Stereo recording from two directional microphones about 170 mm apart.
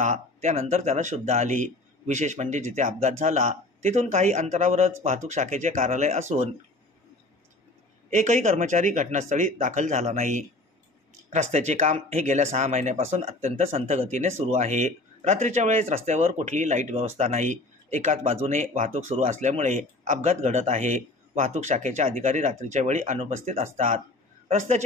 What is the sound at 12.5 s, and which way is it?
A man's voice, 45° right (ahead or behind).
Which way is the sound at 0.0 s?
45° right (ahead or behind).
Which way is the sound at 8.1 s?
45° right (ahead or behind).